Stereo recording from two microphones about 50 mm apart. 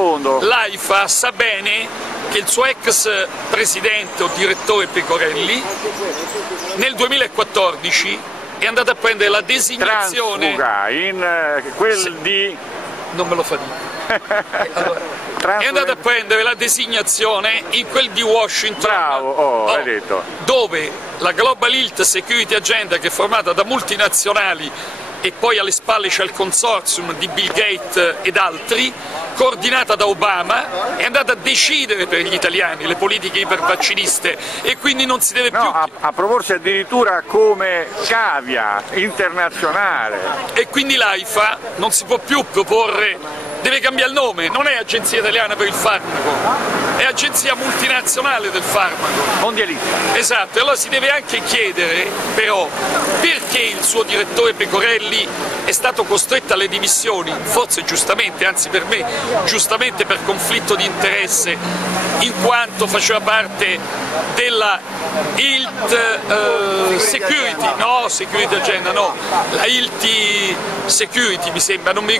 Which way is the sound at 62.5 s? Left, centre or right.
Centre.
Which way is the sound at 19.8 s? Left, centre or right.
Centre.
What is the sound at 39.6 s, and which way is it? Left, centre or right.
Speech, centre.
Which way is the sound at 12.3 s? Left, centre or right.
Left.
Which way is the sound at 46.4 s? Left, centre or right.
Right.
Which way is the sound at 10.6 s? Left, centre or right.
Left.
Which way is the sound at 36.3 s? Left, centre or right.
Left.